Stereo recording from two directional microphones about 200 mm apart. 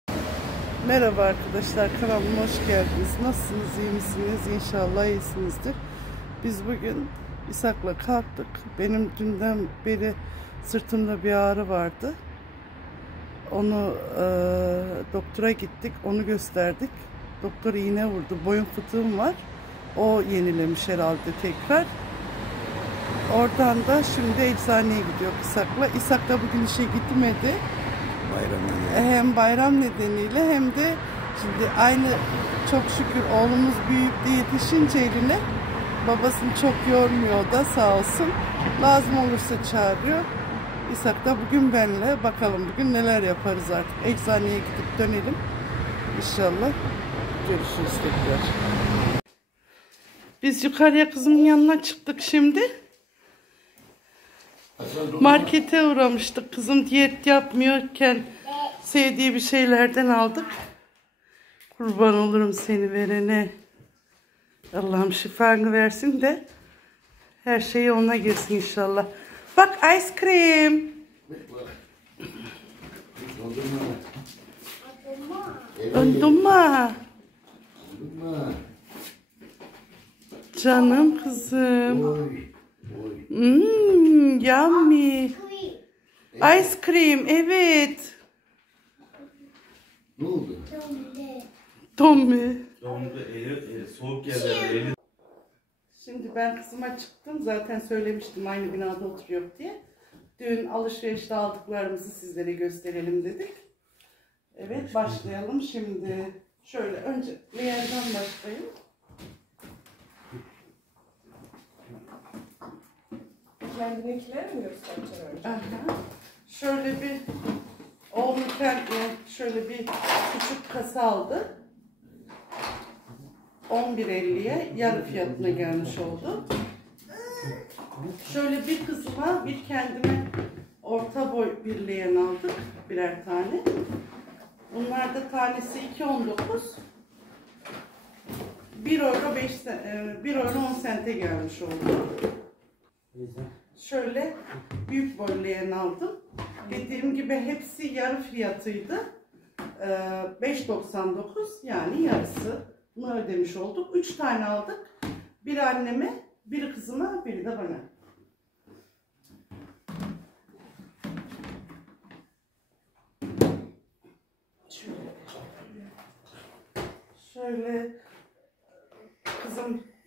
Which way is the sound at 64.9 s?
10° right (ahead or behind).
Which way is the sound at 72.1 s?
10° right (ahead or behind).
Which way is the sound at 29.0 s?
20° right (ahead or behind).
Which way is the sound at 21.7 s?
15° right (ahead or behind).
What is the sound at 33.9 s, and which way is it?
Speech, 20° right (ahead or behind).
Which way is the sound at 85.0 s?
10° right (ahead or behind).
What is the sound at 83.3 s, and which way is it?
Speech, 10° right (ahead or behind).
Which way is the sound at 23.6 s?
15° right (ahead or behind).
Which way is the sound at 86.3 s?
10° right (ahead or behind).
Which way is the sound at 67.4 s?
15° right (ahead or behind).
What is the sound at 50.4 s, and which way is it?
A woman's voice, 5° right (ahead or behind).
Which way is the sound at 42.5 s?
20° right (ahead or behind).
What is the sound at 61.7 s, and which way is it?
Speech, 5° right (ahead or behind).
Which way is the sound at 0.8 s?
15° right (ahead or behind).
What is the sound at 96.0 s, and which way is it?
A woman's voice, 5° left (ahead or behind).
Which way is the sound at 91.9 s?
10° right (ahead or behind).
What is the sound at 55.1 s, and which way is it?
A woman's voice, 5° right (ahead or behind).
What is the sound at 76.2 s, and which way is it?
Speech, 10° right (ahead or behind).